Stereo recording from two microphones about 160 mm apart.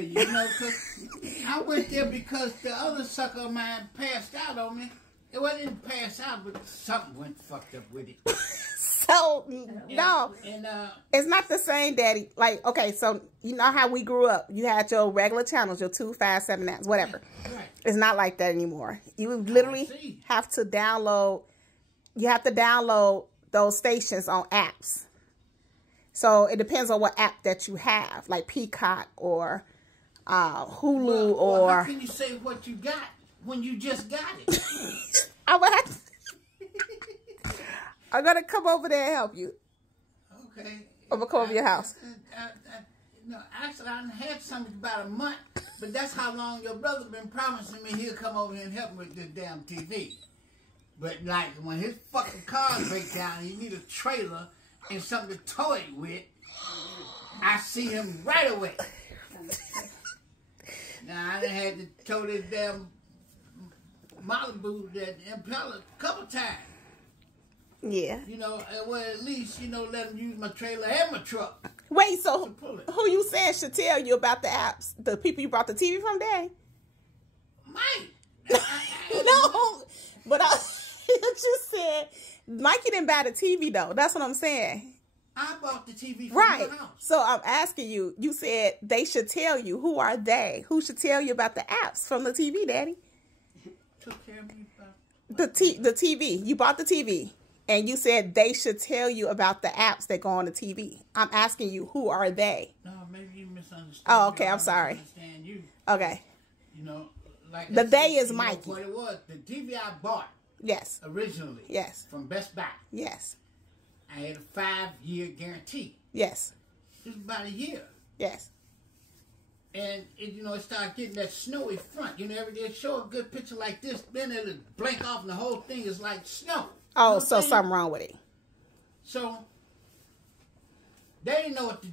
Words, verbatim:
You know, cause I went there because the other sucker of mine passed out on me. It wasn't pass out, but something went fucked up with it. So, and, no, and, uh, it's not the same, Daddy. Like, okay, so you know how we grew up. You had your regular channels, your two, five, seven, nines, whatever. Right. It's not like that anymore. You literally have to download, you have to download those stations on apps. So it depends on what app that you have, like Peacock or uh, Hulu well, or... Well, how can you say what you got when you just got it? I'm gonna have to, I'm gonna come over there and help you. Okay. I'm gonna come I, over your house. I, I, I, no, actually, I had something about a month, but that's how long your brother been promising me he'll come over here and help me with this damn T V. But like when his fucking car breaks down, and you need a trailer and something to tow it with, I see him right away. Now I done had to tow this damn Malibu, that Impala, a couple times. Yeah. You know, well, at least, you know, let them use my trailer and my truck. Wait, so who you saying should tell you about the apps? The people you brought the T V from, Daddy? Mike. No, but I just said, Mikey didn't buy the T V, though. That's what I'm saying. I bought the T V from right. the house. So I'm asking you, you said they should tell you. Who are they? Who should tell you about the apps from the T V, Daddy? Took care of me about the, t the T V. You bought the T V. And you said they should tell you about the apps that go on the T V. I'm asking you, who are they? No, maybe you misunderstood. Oh, okay. I'm sorry. Understand you. Okay. You know, like the they is Mikey. What it was, the T V I bought. Yes. Originally. Yes. From Best Buy. Yes. I had a five-year guarantee. Yes. It was about a year. Yes. And, it, you know, it started getting that snowy front. You know, every day show a good picture like this, then it'll blank off and the whole thing is like snow. Oh, you know so something wrong with it. So, they didn't know what to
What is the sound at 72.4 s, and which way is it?
A woman's voice, 25° left (ahead or behind).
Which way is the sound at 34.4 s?
20° left (ahead or behind).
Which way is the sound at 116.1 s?
20° left (ahead or behind).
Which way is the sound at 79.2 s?
25° left (ahead or behind).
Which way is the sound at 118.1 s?
20° left (ahead or behind).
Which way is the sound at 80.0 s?
20° left (ahead or behind).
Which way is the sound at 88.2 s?
20° left (ahead or behind).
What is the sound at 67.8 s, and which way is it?
A woman's voice, 5° left (ahead or behind).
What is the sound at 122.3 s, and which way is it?
A man's voice, 10° left (ahead or behind).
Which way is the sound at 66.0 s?
10° left (ahead or behind).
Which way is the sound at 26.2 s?
15° left (ahead or behind).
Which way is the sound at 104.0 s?
20° left (ahead or behind).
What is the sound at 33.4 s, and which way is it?
A man's voice, 5° left (ahead or behind).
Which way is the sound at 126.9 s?
25° left (ahead or behind).